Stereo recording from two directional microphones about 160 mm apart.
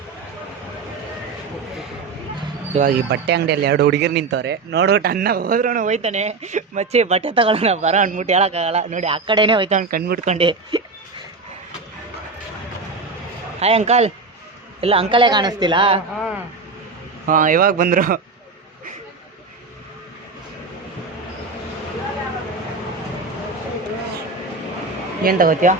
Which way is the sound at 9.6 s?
50° right (ahead or behind).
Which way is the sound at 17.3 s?
55° right (ahead or behind).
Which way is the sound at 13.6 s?
40° right (ahead or behind).